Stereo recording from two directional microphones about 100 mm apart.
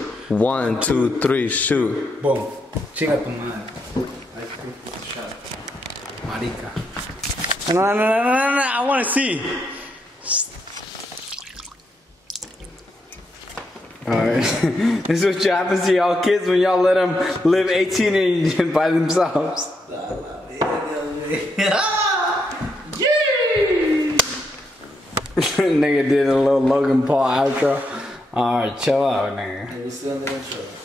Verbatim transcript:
One, two, three, shoot. Boom. Chinga tu madre. I think it's a shot. Marica. No, no, no, no, no, no. I want to see. Alright. This is what happens to y'all kids when y'all let them live eighteen and by themselves. Nigga did a little Logan Paul outro. Alright, chill out, nigga.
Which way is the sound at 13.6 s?
Centre (ahead or behind).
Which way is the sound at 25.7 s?
5° right (ahead or behind).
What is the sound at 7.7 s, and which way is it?
A man's voice, 25° right (ahead or behind).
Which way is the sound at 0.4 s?
15° left (ahead or behind).